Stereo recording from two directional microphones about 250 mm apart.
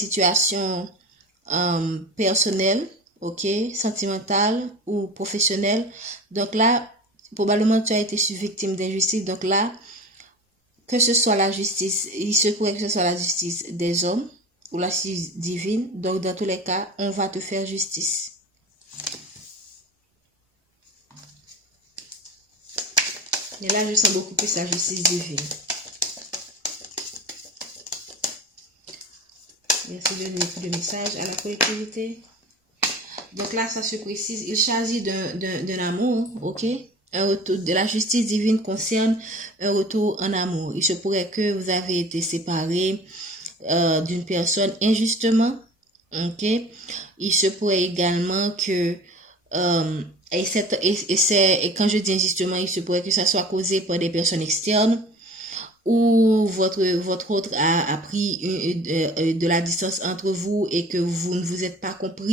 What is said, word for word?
situation um, personnelle, ok, sentimentale ou professionnelle. Donc là, probablement tu as été victime d'injustice. Donc là, que ce soit la justice, il se pourrait que ce soit la justice des hommes ou la justice divine. Donc dans tous les cas, on va te faire justice. Et là, je sens beaucoup plus la justice divine. Merci de donner beaucoup de messages à la collectivité. Donc là, ça se précise. Il s'agit d'un amour, ok? Un retour de la justice divine concerne un retour en amour. Il se pourrait que vous avez été séparés euh, d'une personne injustement, ok? Il se pourrait également que euh, et c'est et, et c'est et quand je dis injustement, il se pourrait que ça soit causé par des personnes externes ou votre votre autre a, a pris une, de, de la distance entre vous et que vous ne vous êtes pas compris.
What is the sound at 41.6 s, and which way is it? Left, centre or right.
Speech, right.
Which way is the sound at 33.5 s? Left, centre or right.
Right.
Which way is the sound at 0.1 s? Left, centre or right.
Right.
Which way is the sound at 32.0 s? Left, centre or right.
Right.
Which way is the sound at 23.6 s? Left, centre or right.
Right.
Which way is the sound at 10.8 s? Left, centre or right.
Right.